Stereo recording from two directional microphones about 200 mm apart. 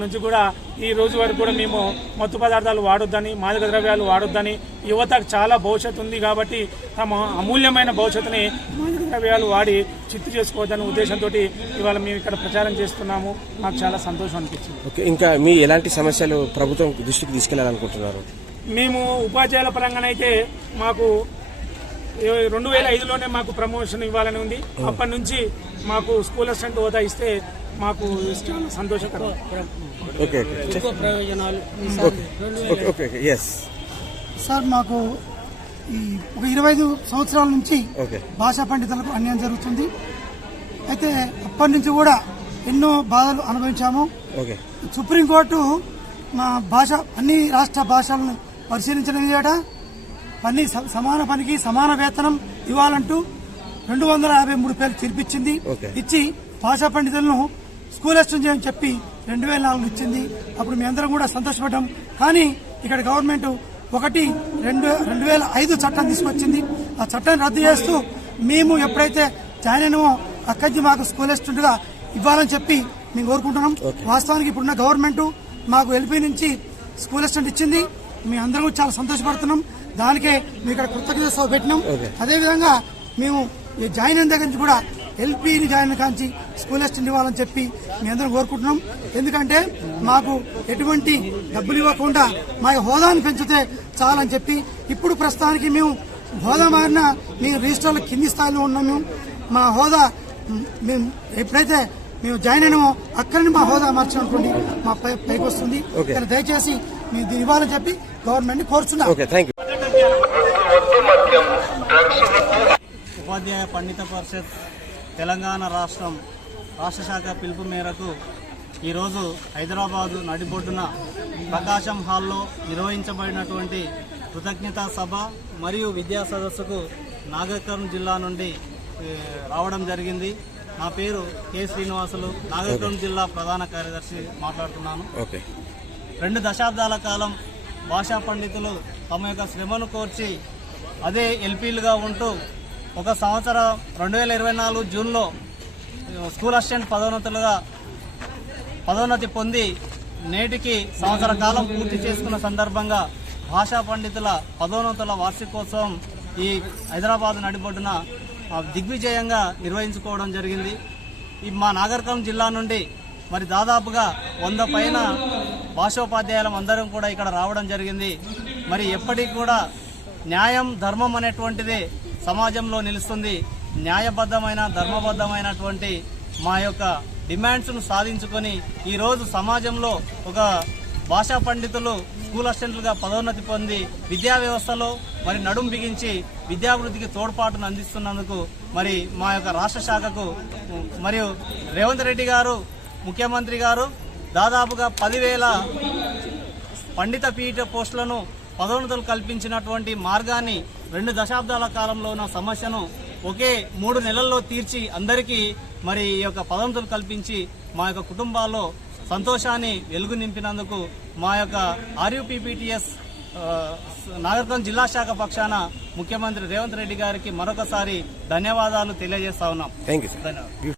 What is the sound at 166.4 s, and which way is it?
Speech, 15° right (ahead or behind).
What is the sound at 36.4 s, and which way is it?
A man's voice, 20° right (ahead or behind).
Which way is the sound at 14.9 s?
25° right (ahead or behind).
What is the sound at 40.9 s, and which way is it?
Speech, 15° right (ahead or behind).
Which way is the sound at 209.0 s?
Centre (ahead or behind).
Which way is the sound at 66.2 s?
15° right (ahead or behind).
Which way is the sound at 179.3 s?
5° right (ahead or behind).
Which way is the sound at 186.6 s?
5° right (ahead or behind).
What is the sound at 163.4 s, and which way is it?
Speech, 15° right (ahead or behind).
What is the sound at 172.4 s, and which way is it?
Speech, 15° right (ahead or behind).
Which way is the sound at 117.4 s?
20° right (ahead or behind).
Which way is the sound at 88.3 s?
15° right (ahead or behind).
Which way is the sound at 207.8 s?
20° right (ahead or behind).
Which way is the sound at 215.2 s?
15° right (ahead or behind).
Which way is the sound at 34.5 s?
20° right (ahead or behind).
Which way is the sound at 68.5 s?
15° right (ahead or behind).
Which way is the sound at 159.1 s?
Centre (ahead or behind).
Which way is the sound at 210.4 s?
20° right (ahead or behind).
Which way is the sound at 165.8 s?
Centre (ahead or behind).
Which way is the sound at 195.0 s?
Centre (ahead or behind).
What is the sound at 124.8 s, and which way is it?
Speech, 10° right (ahead or behind).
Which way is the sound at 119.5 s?
15° right (ahead or behind).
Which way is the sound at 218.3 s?
15° right (ahead or behind).